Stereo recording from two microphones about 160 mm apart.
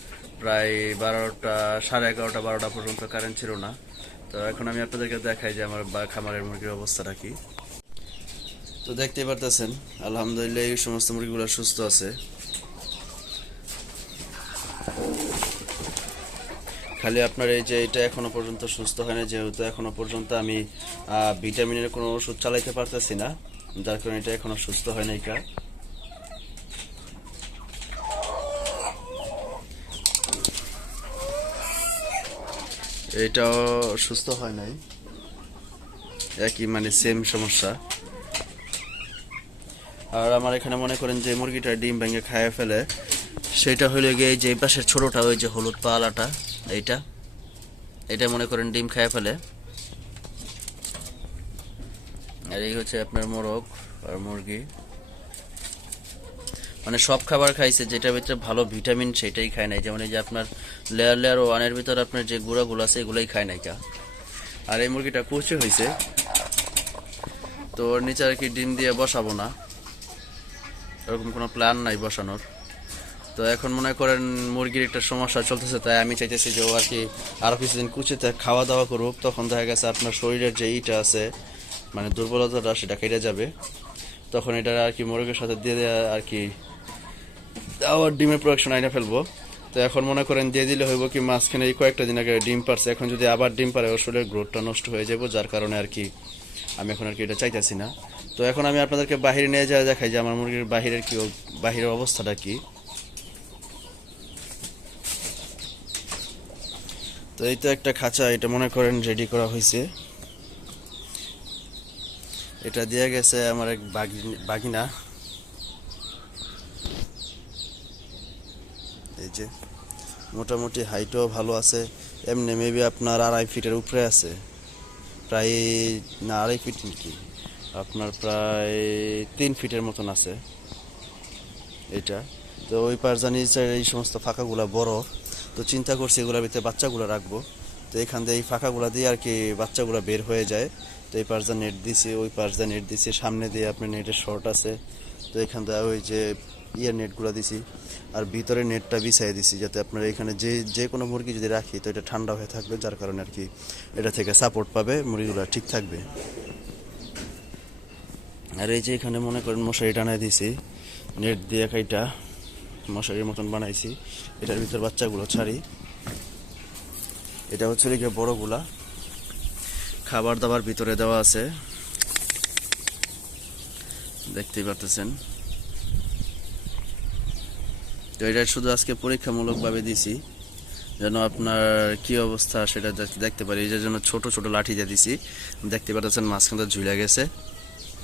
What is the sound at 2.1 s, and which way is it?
Speech, 5° left (ahead or behind).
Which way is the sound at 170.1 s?
5° left (ahead or behind).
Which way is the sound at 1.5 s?
10° right (ahead or behind).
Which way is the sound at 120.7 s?
Centre (ahead or behind).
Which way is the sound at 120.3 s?
15° left (ahead or behind).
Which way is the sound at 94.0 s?
5° right (ahead or behind).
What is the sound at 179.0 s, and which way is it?
Speech, 20° left (ahead or behind).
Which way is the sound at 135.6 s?
5° right (ahead or behind).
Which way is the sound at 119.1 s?
Centre (ahead or behind).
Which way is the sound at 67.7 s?
Centre (ahead or behind).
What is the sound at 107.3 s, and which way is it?
Speech, centre (ahead or behind).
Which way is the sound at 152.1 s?
5° left (ahead or behind).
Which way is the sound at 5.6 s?
5° left (ahead or behind).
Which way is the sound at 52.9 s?
20° right (ahead or behind).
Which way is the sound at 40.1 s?
10° right (ahead or behind).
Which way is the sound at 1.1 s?
5° left (ahead or behind).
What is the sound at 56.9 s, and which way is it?
Speech, 15° right (ahead or behind).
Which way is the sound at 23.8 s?
5° right (ahead or behind).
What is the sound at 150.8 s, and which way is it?
Speech, centre (ahead or behind).